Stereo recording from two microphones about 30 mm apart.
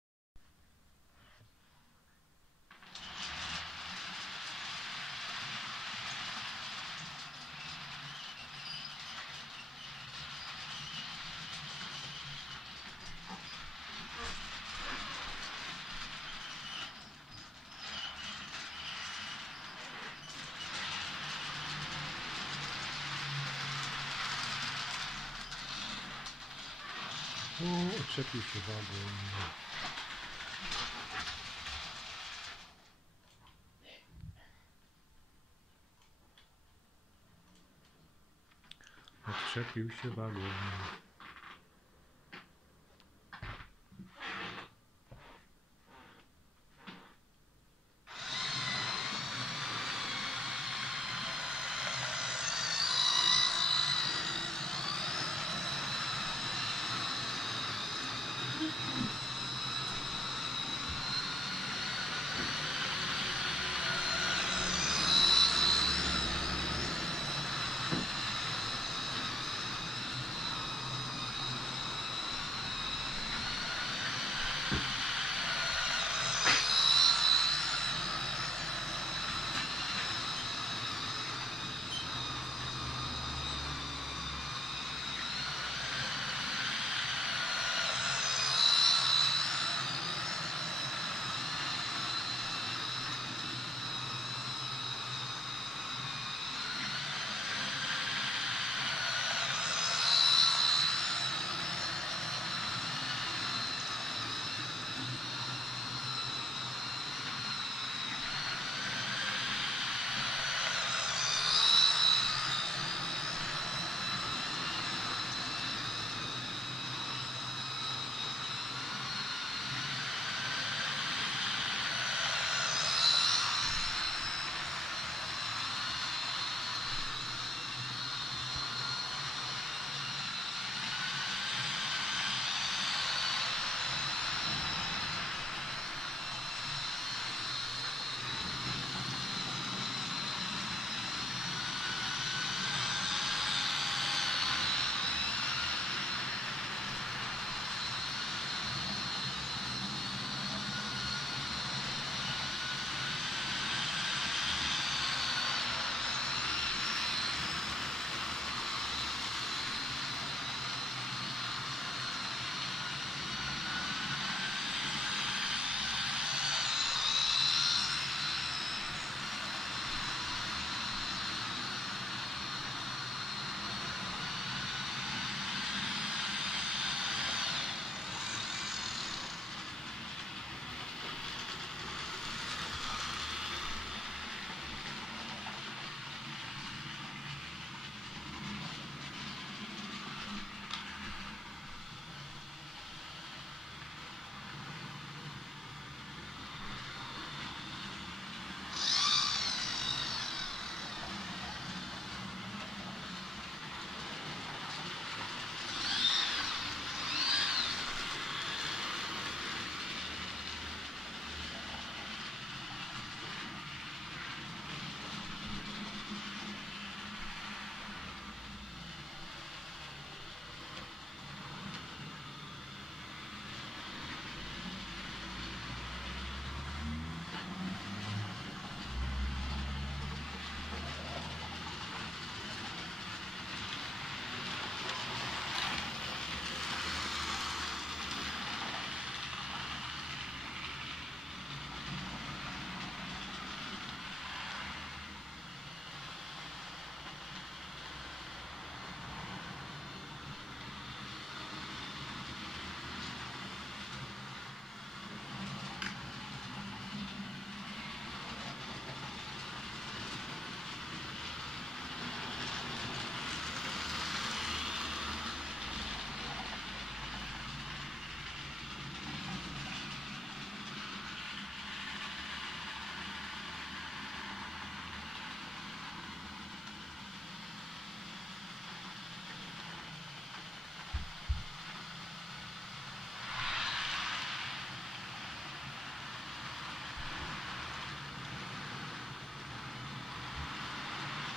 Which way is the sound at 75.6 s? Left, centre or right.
Right.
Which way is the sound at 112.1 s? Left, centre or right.
Centre.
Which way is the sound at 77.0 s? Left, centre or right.
Centre.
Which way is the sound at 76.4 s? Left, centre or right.
Centre.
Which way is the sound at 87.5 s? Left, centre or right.
Right.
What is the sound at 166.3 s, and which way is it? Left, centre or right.
Vehicle, right.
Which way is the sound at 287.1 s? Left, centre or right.
Centre.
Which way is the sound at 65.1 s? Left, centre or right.
Centre.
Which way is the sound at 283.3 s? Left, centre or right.
Centre.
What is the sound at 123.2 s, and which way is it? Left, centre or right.
Vehicle, centre.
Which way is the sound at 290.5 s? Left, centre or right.
Centre.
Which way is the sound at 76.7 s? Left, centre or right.
Centre.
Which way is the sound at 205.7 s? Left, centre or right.
Centre.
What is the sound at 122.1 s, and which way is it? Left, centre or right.
Vehicle, right.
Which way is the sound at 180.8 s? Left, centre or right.
Centre.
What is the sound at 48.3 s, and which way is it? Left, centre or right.
Vehicle, centre.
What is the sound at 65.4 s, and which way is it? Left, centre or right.
Vehicle, centre.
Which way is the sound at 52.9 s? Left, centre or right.
Centre.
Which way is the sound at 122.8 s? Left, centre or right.
Centre.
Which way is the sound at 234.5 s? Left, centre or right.
Centre.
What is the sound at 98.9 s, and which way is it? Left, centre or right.
Vehicle, right.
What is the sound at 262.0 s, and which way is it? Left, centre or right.
Vehicle, centre.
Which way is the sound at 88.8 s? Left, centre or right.
Centre.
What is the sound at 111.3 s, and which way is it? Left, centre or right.
Vehicle, centre.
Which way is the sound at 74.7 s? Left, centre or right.
Centre.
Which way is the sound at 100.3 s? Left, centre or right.
Centre.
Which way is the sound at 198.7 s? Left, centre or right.
Centre.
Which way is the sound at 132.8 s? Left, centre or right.
Centre.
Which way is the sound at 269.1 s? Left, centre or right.
Centre.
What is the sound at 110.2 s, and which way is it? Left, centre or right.
Vehicle, right.